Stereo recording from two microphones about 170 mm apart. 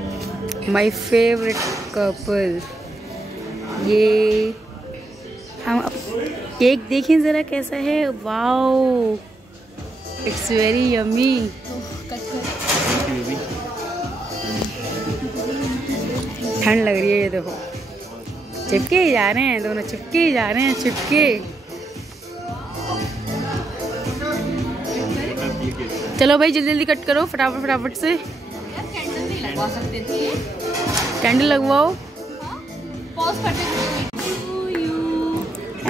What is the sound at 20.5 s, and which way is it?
Speech, 20° right (ahead or behind).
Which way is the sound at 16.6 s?
Centre (ahead or behind).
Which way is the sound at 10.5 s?
20° right (ahead or behind).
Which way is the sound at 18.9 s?
Centre (ahead or behind).